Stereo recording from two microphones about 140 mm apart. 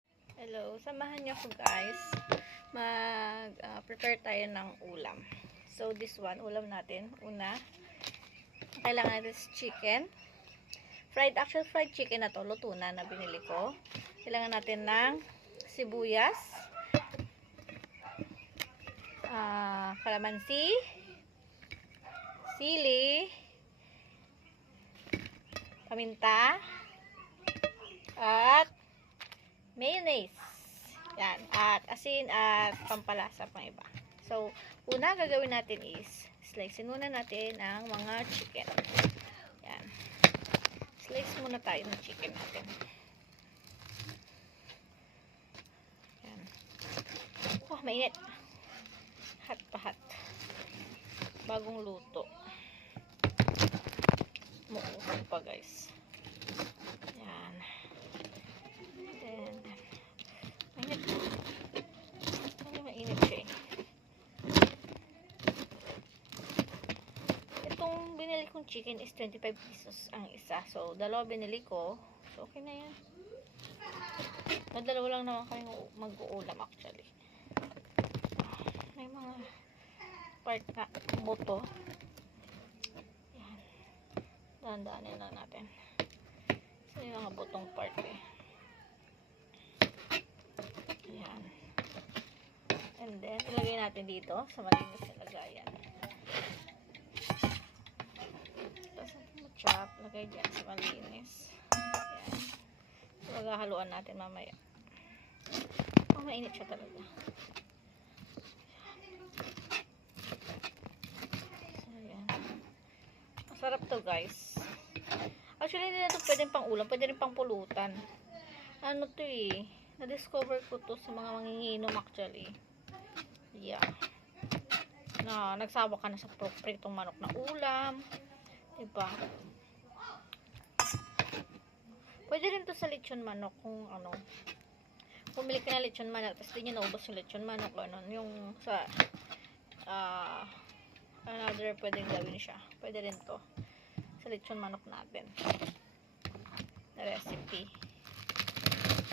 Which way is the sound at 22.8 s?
60° right (ahead or behind).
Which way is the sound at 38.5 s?
50° right (ahead or behind).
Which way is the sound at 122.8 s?
30° right (ahead or behind).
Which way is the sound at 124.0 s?
25° right (ahead or behind).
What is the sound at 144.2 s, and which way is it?
A woman's voice, 50° right (ahead or behind).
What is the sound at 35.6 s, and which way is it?
A woman's voice, 45° right (ahead or behind).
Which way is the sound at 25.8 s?
50° right (ahead or behind).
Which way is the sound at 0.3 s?
45° right (ahead or behind).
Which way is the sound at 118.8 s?
55° right (ahead or behind).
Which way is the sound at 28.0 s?
45° right (ahead or behind).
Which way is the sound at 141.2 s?
50° right (ahead or behind).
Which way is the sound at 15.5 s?
20° left (ahead or behind).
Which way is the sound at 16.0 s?
15° left (ahead or behind).